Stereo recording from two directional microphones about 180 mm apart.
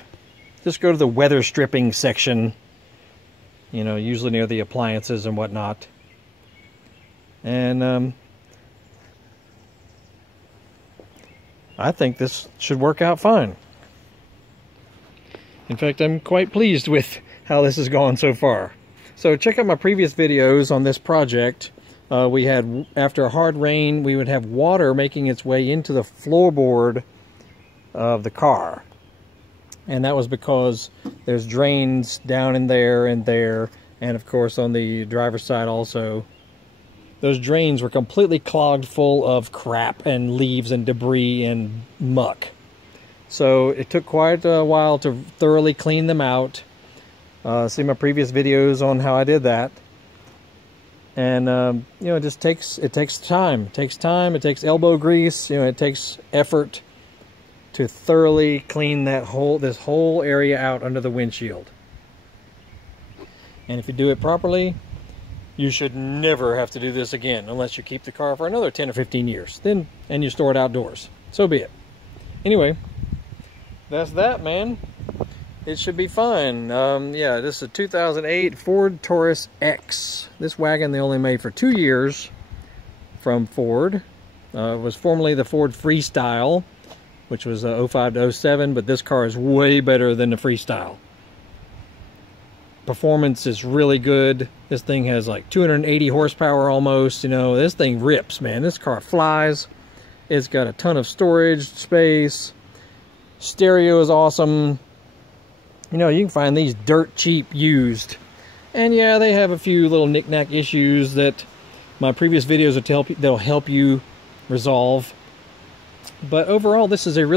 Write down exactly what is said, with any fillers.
just go to the weather stripping section, you know, usually near the appliances and whatnot. And um, I think this should work out fine. In fact, I'm quite pleased with how this has gone so far. So check out my previous videos on this project. Uh, we had, after a hard rain, we would have water making its way into the floorboard of the car. And that was because there's drains down in there and there, and of course on the driver's side also. Those drains were completely clogged full of crap and leaves and debris and muck. So it took quite a while to thoroughly clean them out. Uh, see my previous videos on how I did that. And um, you know, it just takes it takes time. It takes time. It takes elbow grease. You know, it takes effort to thoroughly clean that whole this whole area out under the windshield. And if you do it properly, you should never have to do this again, unless you keep the car for another ten or fifteen years. Then and you store it outdoors. So be it. Anyway, that's that, man. It should be fine. Um, yeah, this is a two thousand eight Ford Taurus X. This wagon they only made for two years from Ford. Uh, it was formerly the Ford Freestyle, which was uh, oh five to oh seven, but this car is way better than the Freestyle. Performance is really good. This thing has like two hundred eighty horsepower almost. You know, this thing rips, man. This car flies. It's got a ton of storage space. Stereo is awesome. You know, you can find these dirt cheap used. And yeah, they have a few little knick-knack issues that my previous videos will help you, they'll help you resolve. But overall, this is a really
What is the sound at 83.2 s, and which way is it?
Speech, 20° left (ahead or behind).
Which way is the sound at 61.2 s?
25° left (ahead or behind).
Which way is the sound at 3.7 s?
10° right (ahead or behind).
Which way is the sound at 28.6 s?
5° left (ahead or behind).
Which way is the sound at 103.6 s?
30° left (ahead or behind).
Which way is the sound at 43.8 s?
20° left (ahead or behind).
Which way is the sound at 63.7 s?
25° left (ahead or behind).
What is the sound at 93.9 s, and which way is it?
Speech, 35° left (ahead or behind).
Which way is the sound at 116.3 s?
40° left (ahead or behind).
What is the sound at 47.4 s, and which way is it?
Speech, 20° left (ahead or behind).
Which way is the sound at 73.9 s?
35° left (ahead or behind).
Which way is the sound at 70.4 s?
30° left (ahead or behind).